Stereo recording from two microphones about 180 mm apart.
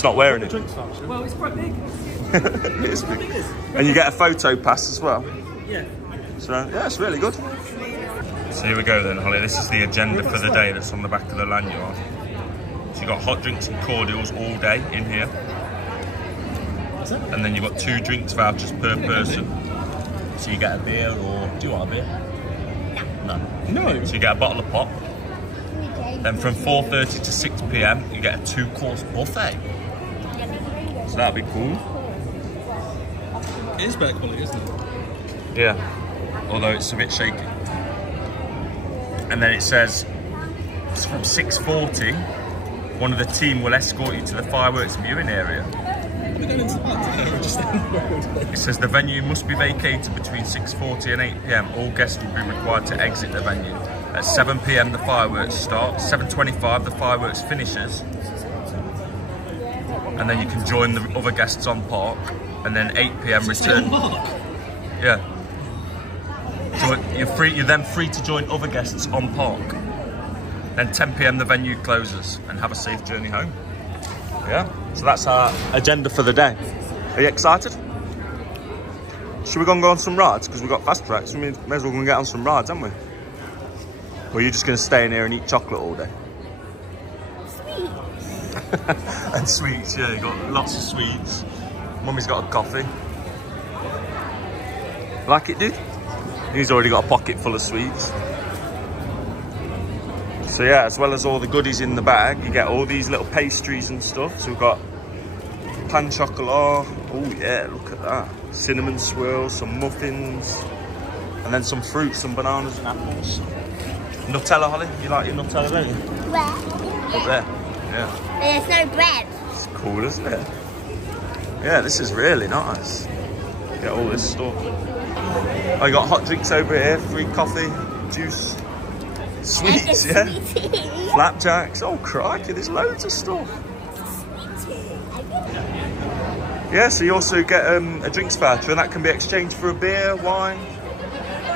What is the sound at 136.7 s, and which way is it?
A man's voice, 15° right (ahead or behind).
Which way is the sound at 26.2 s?
15° right (ahead or behind).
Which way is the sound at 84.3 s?
15° right (ahead or behind).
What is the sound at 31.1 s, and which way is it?
Speech, 15° right (ahead or behind).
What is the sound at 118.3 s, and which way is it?
A woman's voice, 65° right (ahead or behind).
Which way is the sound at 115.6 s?
30° right (ahead or behind).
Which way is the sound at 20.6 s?
25° right (ahead or behind).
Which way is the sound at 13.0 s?
15° right (ahead or behind).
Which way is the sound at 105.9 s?
15° right (ahead or behind).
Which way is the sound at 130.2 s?
90° right.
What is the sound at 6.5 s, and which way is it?
A man's voice, 20° right (ahead or behind).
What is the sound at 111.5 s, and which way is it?
Speech, 20° right (ahead or behind).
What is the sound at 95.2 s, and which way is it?
Speech, 15° right (ahead or behind).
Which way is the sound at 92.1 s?
20° right (ahead or behind).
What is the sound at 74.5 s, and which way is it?
A man's voice, 15° right (ahead or behind).